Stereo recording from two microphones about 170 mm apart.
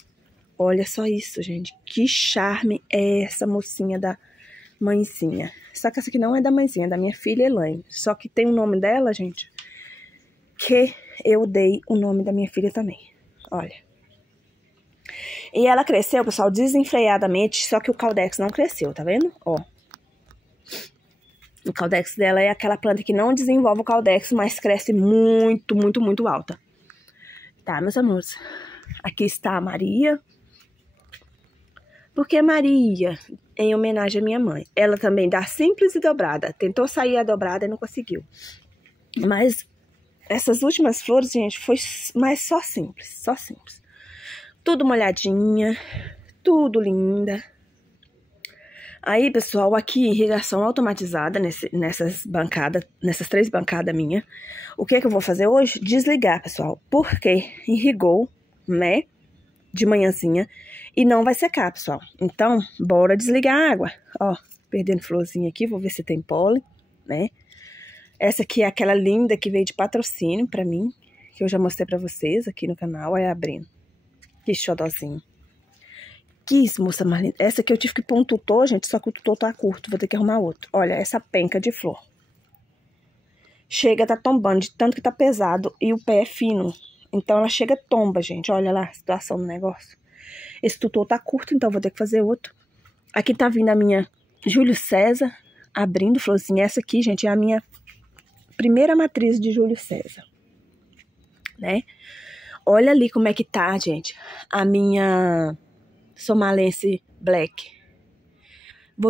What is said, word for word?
Olha só isso, gente. Que charme é essa mocinha da mãezinha. Só que essa aqui não é da mãezinha, é da minha filha Elaine. Só que tem o nome dela, gente, que eu dei o nome da minha filha também. Olha. E ela cresceu, pessoal, desenfreadamente, só que o Caldex não cresceu, tá vendo? Ó. O Caldex dela é aquela planta que não desenvolve o Caldex, mas cresce muito, muito, muito alta. Tá, meus amores? Aqui está a Maria. Porque Maria, em homenagem à minha mãe, ela também dá simples e dobrada. Tentou sair a dobrada e não conseguiu. Mas essas últimas flores, gente, foi mais só simples, só simples. Tudo molhadinha, tudo linda. Aí, pessoal, aqui irrigação automatizada nesse, nessas bancadas, nessas três bancadas minhas. O que é que eu vou fazer hoje? Desligar, pessoal, porque irrigou, né, de manhãzinha e não vai secar, pessoal. Então, bora desligar a água. Ó, perdendo florzinha aqui, vou ver se tem pólen, né. Essa aqui é aquela linda que veio de patrocínio pra mim, que eu já mostrei pra vocês aqui no canal, é abrindo. Que xodozinho. Que moça mais linda. Essa aqui eu tive que pôr um tutor, gente, só que o tutor tá curto, vou ter que arrumar outro. Olha, essa penca de flor. Chega, tá tombando, de tanto que tá pesado e o pé é fino. Então ela chega tomba, gente. Olha lá a situação do negócio. Esse tutor tá curto, então vou ter que fazer outro. Aqui tá vindo a minha Júlio César, abrindo florzinha. Essa aqui, gente, é a minha primeira matriz de Júlio César, né? Olha ali como é que tá, gente, a minha Somalense Black.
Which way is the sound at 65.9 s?
10° left (ahead or behind).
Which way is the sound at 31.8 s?
Centre (ahead or behind).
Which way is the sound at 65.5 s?
Centre (ahead or behind).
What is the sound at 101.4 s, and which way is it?
Speech, centre (ahead or behind).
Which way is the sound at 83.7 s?
5° right (ahead or behind).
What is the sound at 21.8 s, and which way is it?
A woman's voice, centre (ahead or behind).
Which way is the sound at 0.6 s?
Centre (ahead or behind).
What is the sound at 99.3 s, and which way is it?
A woman's voice, 30° right (ahead or behind).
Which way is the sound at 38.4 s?
20° left (ahead or behind).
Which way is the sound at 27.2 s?
20° left (ahead or behind).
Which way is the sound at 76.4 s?
20° left (ahead or behind).